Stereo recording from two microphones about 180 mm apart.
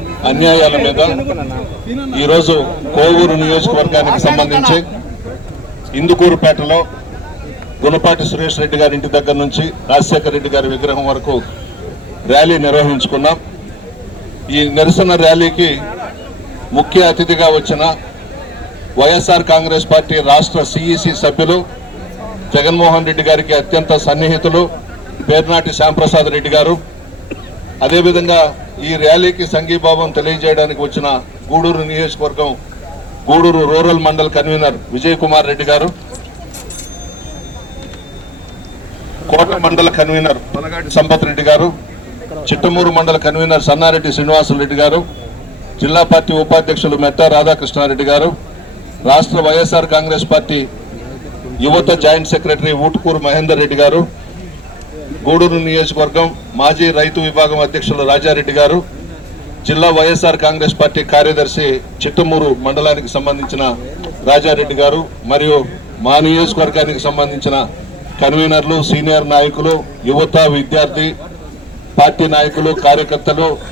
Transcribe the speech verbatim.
అన్యాయాల మీద ఈరోజు కోవూరు నియోజకవర్గానికి సంబంధించి ఇందుకూరుపేటలో గుణపాటి సురేష్ రెడ్డి గారి ఇంటి దగ్గర నుంచి రాజశేఖర రెడ్డి గారి విగ్రహం వరకు ర్యాలీ నిర్వహించుకున్నాం. ఈ నిరసన ర్యాలీకి ముఖ్య అతిథిగా వచ్చిన వైఎస్ఆర్ కాంగ్రెస్ పార్టీ రాష్ట్ర సిఈసి సభ్యులు, జగన్మోహన్ రెడ్డి గారికి అత్యంత సన్నిహితులు పేర్నాటి శ్యాంప్రసాద్ రెడ్డి గారు, అదేవిధంగా ఈ ర్యాలీకి సంఘీభావం తెలియజేయడానికి వచ్చిన గూడూరు నియోజకవర్గం గూడూరు రూరల్ మండల్ కన్వీనర్ విజయ్ కుమార్ రెడ్డి గారు, కోట మండల కన్వీనర్ పొలగాటి సంపత్ రెడ్డి గారు, చిట్టమూరు మండల కన్వీనర్ సన్నారెడ్డి శ్రీనివాసరెడ్డి గారు, జిల్లా పార్టీ ఉపాధ్యక్షులు మెట్టా రాధాకృష్ణారెడ్డి గారు, రాష్ట్ర వైఎస్ఆర్ కాంగ్రెస్ పార్టీ యువత జాయింట్ సెక్రటరీ ఊటుకూరు మహేందర్ రెడ్డి గారు, గూడూరు నియోజకవర్గం మాజీ రైతు విభాగం అధ్యక్షులు రాజారెడ్డి గారు, జిల్లా వైఎస్ఆర్ కాంగ్రెస్ పార్టీ కార్యదర్శి చిట్టమూరు మండలానికి సంబంధించిన రాజారెడ్డి గారు, మరియు మా నియోజకవర్గానికి సంబంధించిన కన్వీనర్లు, సీనియర్ నాయకులు, యువత, విద్యార్థి పార్టీ నాయకులు, కార్యకర్తలు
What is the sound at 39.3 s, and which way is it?
A man's voice, 40° left (ahead or behind).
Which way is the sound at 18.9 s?
35° left (ahead or behind).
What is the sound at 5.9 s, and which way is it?
A man's voice, 45° left (ahead or behind).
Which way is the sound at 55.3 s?
40° left (ahead or behind).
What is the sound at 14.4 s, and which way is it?
A man's voice, 35° left (ahead or behind).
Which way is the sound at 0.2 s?
35° left (ahead or behind).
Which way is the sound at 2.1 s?
35° left (ahead or behind).